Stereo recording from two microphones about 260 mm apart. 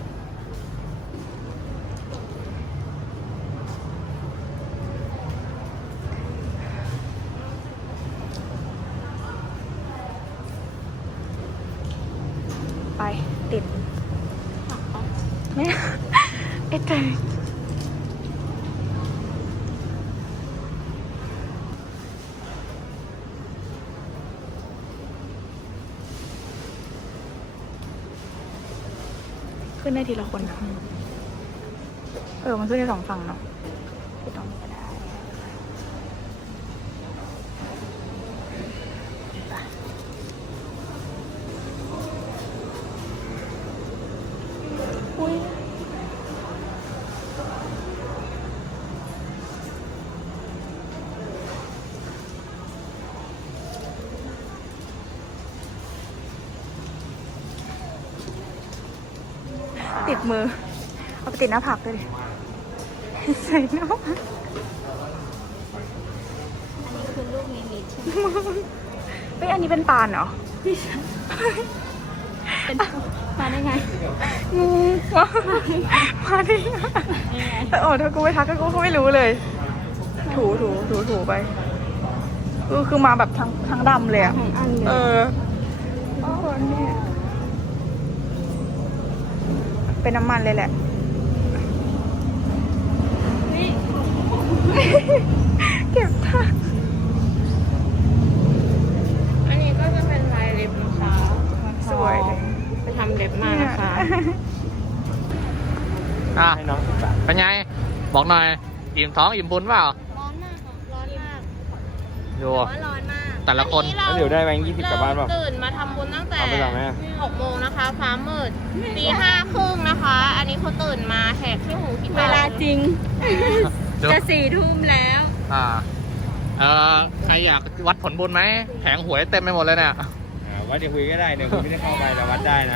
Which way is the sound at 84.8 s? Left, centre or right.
Centre.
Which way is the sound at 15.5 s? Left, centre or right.
Centre.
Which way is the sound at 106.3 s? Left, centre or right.
Centre.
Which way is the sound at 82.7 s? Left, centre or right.
Centre.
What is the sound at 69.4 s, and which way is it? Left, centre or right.
Speech, centre.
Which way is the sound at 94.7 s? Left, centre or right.
Centre.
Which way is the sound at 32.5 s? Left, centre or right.
Centre.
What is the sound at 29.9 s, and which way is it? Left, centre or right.
Speech, centre.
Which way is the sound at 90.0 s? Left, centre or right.
Centre.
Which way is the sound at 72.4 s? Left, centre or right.
Centre.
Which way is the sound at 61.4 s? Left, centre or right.
Centre.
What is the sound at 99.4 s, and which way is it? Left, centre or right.
Vehicle, right.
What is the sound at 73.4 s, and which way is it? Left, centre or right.
Speech, centre.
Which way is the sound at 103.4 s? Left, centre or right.
Centre.